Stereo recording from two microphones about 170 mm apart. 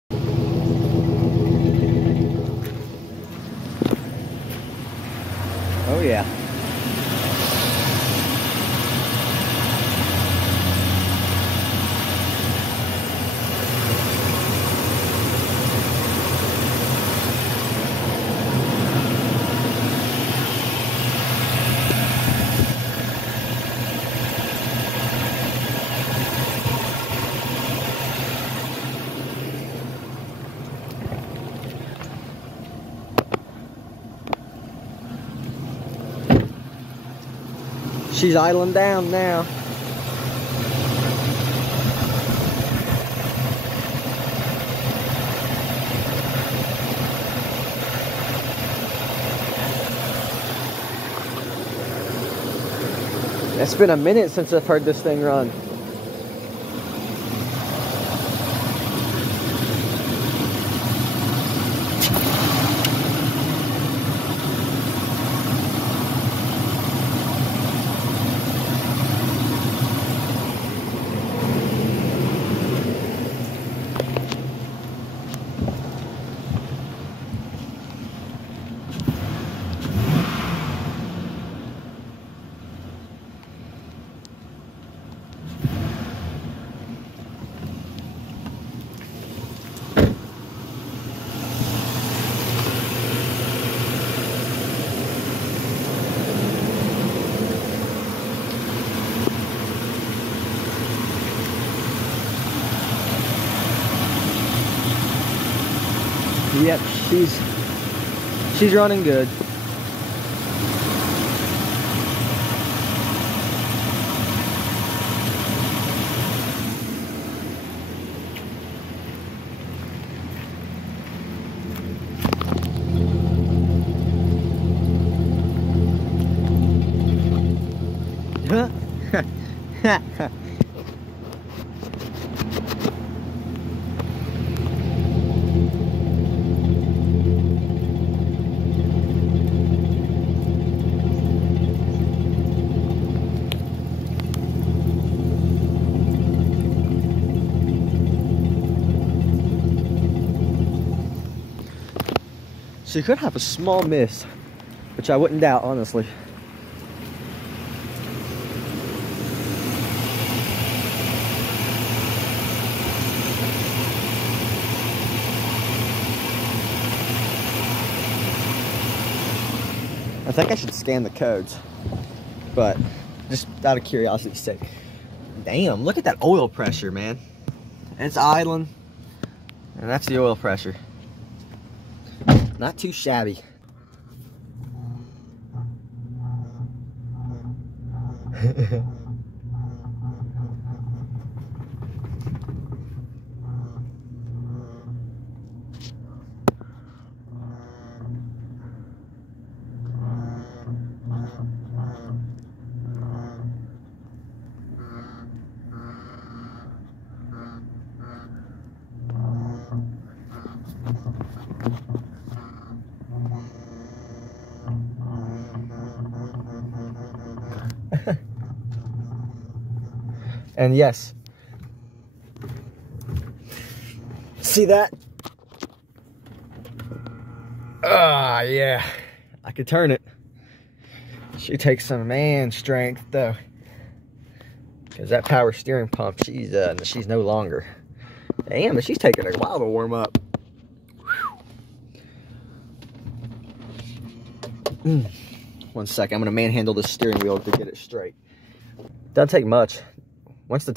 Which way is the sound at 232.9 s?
15° left (ahead or behind).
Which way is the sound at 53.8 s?
10° left (ahead or behind).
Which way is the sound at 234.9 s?
10° left (ahead or behind).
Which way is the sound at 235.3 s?
5° right (ahead or behind).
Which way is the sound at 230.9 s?
60° left (ahead or behind).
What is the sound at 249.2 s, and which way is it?
Speech, 15° right (ahead or behind).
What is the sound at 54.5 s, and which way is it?
Speech, 10° right (ahead or behind).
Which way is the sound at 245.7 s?
20° left (ahead or behind).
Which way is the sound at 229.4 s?
40° left (ahead or behind).